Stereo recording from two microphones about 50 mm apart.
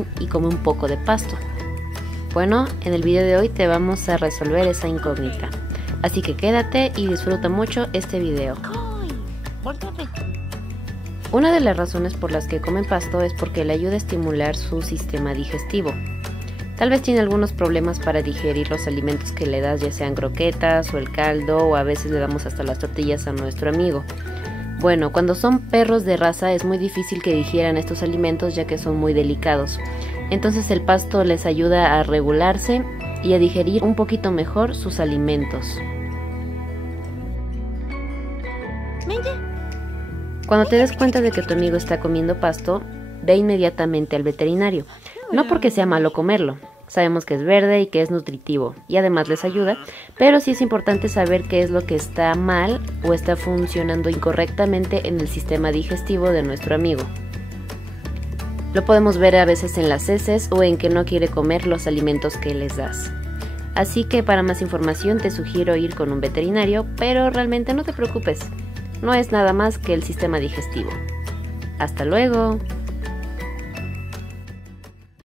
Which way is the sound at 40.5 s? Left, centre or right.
Right.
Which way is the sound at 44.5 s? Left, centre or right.
Right.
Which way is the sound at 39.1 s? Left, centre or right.
Centre.